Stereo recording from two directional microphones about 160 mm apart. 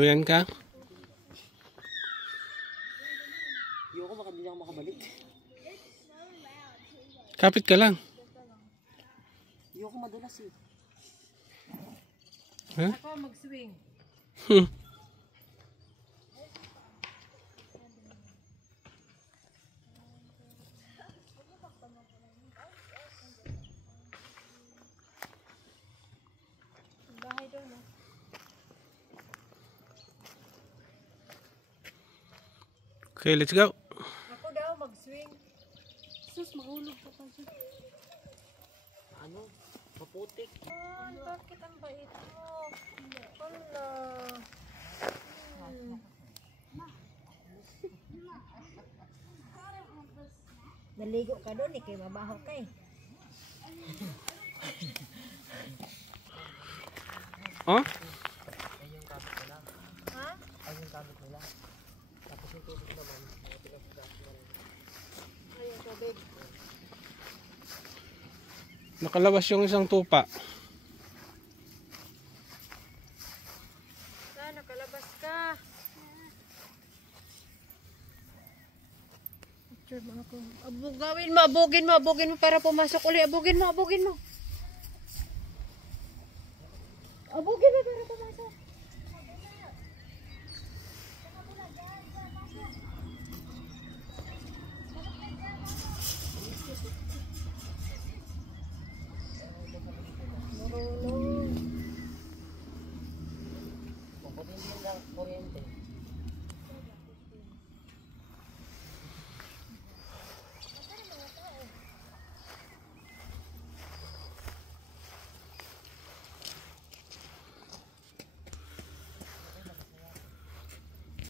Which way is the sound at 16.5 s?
65° right (ahead or behind).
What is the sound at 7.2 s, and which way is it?
Speech, 45° right (ahead or behind).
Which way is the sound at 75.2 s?
20° right (ahead or behind).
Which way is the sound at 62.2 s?
40° left (ahead or behind).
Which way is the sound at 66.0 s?
25° left (ahead or behind).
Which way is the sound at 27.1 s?
5° left (ahead or behind).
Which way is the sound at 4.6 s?
50° right (ahead or behind).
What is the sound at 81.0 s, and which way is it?
Speech, 35° right (ahead or behind).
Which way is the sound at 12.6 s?
40° right (ahead or behind).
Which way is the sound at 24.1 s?
10° right (ahead or behind).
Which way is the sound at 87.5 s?
90° right.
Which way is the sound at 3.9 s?
50° right (ahead or behind).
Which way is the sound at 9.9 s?
50° right (ahead or behind).